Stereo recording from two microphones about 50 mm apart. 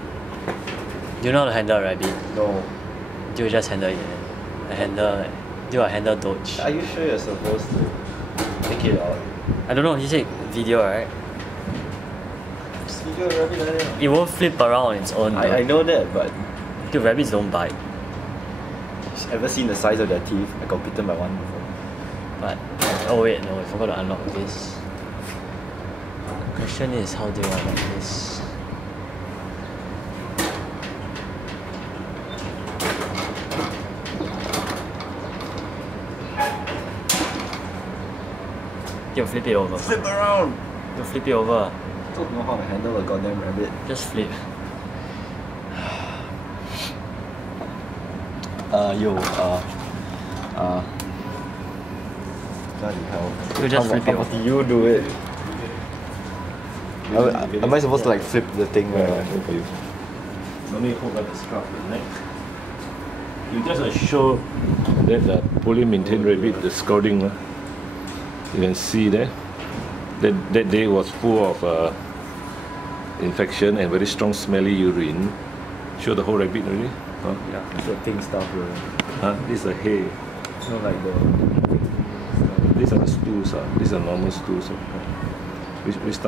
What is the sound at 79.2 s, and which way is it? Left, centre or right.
Speech, centre.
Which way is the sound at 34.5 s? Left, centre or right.
Right.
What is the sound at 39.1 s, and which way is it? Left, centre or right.
Speech, centre.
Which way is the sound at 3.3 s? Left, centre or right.
Centre.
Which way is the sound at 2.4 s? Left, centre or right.
Centre.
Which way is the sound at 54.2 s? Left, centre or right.
Left.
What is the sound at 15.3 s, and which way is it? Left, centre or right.
Speech, left.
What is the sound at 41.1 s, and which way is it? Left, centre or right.
Speech, centre.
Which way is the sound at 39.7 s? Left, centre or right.
Left.